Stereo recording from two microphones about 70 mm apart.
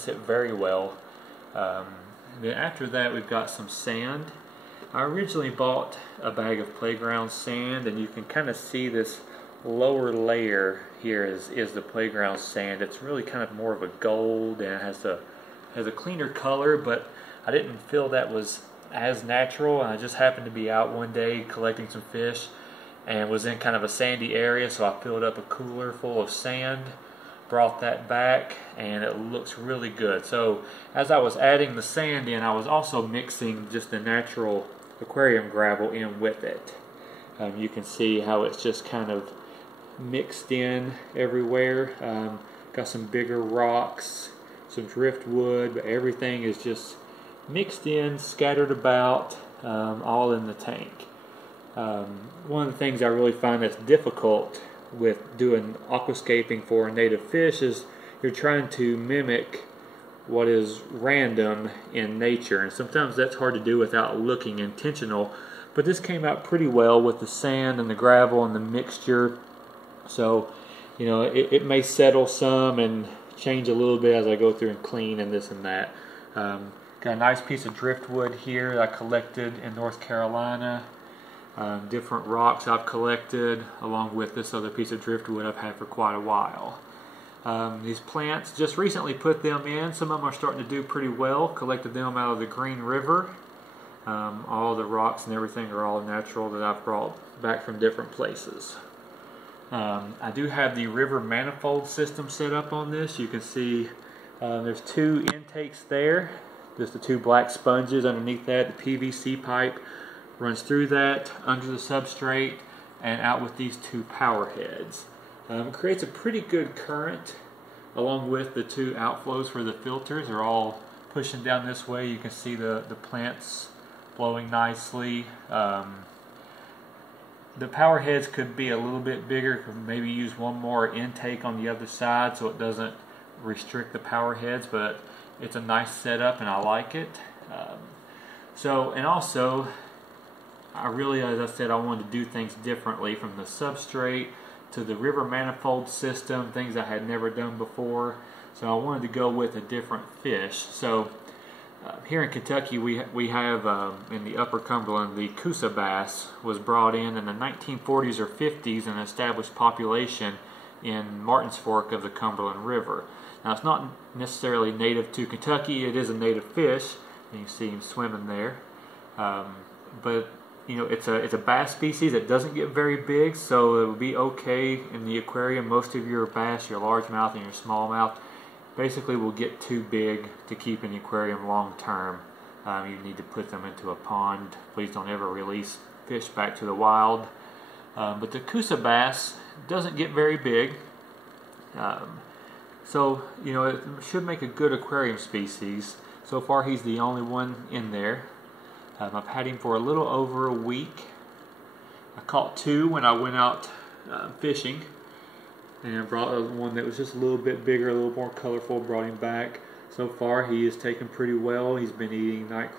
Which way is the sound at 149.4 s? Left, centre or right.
Left.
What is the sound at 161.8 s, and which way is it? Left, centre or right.
Speech, left.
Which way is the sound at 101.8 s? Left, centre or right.
Centre.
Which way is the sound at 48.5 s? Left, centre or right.
Centre.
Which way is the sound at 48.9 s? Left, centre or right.
Centre.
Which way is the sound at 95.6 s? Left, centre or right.
Centre.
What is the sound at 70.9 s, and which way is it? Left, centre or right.
Speech, centre.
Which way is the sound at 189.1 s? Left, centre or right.
Left.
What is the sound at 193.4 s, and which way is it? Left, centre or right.
Speech, centre.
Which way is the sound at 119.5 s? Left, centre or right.
Centre.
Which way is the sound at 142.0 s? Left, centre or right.
Centre.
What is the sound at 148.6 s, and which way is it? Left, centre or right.
Speech, centre.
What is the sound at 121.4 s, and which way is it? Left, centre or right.
Speech, centre.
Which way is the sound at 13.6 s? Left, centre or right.
Centre.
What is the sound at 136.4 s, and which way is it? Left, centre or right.
Speech, centre.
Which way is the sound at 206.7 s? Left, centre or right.
Centre.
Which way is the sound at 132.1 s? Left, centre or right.
Centre.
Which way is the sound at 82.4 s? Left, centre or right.
Centre.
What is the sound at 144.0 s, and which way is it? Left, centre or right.
Speech, centre.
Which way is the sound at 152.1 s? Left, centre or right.
Left.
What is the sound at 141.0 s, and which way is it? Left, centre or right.
Speech, centre.